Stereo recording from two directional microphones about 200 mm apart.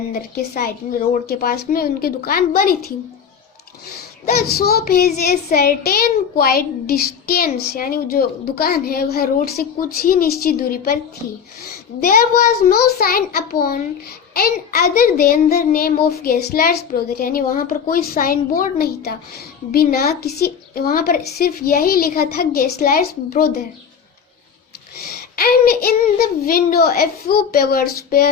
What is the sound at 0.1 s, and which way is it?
Child singing, 50° left (ahead or behind).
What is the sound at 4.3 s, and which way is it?
Child singing, 50° left (ahead or behind).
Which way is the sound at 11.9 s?
50° left (ahead or behind).